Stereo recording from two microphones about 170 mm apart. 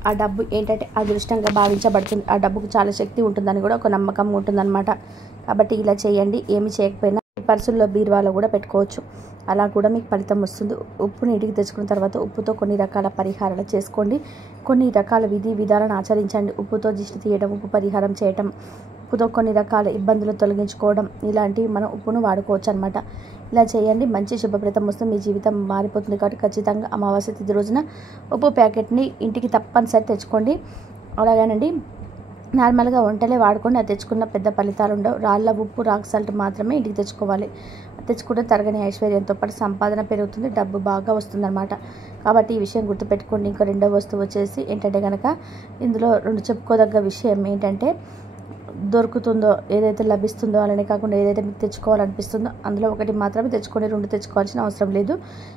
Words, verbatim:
ఆ డబ్బు ఏంటంటే అదృష్టంగా భావించబడుతుంది. ఆ డబ్బుకు చాలా శక్తి ఉంటుందని కూడా ఒక నమ్మకం ఉంటుందన్నమాట. కాబట్టి ఇలా చేయండి. ఏమి చేయకపోయినా పర్సుల్లో బీరువాలో కూడా పెట్టుకోవచ్చు. అలా కూడా మీకు ఫలితం వస్తుంది. ఉప్పు నీటికి తెచ్చుకున్న తర్వాత ఉప్పుతో కొన్ని రకాల పరిహారాలు చేసుకోండి. కొన్ని రకాల విధి విధానాలను ఆచరించండి. ఉప్పుతో దిష్టి తీయడం, ఉప్పు పరిహారం చేయటం, ఉప్పుతో కొన్ని రకాల ఇబ్బందులు తొలగించుకోవడం, ఇలాంటివి మనం ఉప్పును వాడుకోవచ్చు అనమాట. ఇలా చేయండి. మంచి శుభప్రదం వస్తుంది. మీ జీవితం మారిపోతుంది. కాబట్టి ఖచ్చితంగా అమావాస్య తిథి రోజున ఉప్పు ప్యాకెట్ని ఇంటికి తప్పనిసరి తెచ్చుకోండి. అలాగేనండి నార్మల్గా వంటలే వాడుకోండి. అది తెచ్చుకున్న పెద్ద ఫలితాలు ఉండవు. రాళ్ళ ఉప్పు, రాక్ సాల్ట్ మాత్రమే ఇంటికి తెచ్చుకోవాలి. తెచ్చుకుంటే తరగని ఐశ్వర్యంతో పాటు సంపాదన పెరుగుతుంది, డబ్బు బాగా వస్తుందన్నమాట. కాబట్టి ఈ విషయం గుర్తుపెట్టుకోండి. ఇంకా రెండవ వస్తువు వచ్చేసి ఏంటంటే కనుక ఇందులో రెండు చెప్పుకోదగ్గ విషయం ఏంటంటే దొరుకుతుందో ఏదైతే లభిస్తుందో అలానే కాకుండా ఏదైతే మీకు తెచ్చుకోవాలనిపిస్తుందో అందులో ఒకటి మాత్రమే తెచ్చుకొని రెండు తెచ్చుకోవాల్సిన అవసరం లేదు.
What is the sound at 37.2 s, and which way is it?
A woman's voice, 20° right (ahead or behind).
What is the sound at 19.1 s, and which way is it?
A woman's voice, 20° right (ahead or behind).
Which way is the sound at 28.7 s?
Centre (ahead or behind).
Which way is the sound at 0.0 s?
15° right (ahead or behind).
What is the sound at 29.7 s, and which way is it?
A woman's voice, 20° right (ahead or behind).